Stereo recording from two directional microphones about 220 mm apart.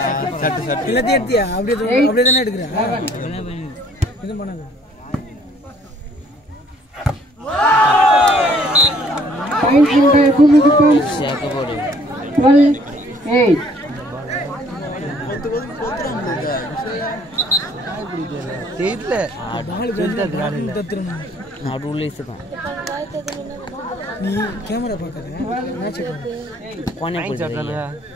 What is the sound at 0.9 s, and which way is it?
Speech, 50° left (ahead or behind).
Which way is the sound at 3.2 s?
30° left (ahead or behind).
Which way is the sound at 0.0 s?
40° left (ahead or behind).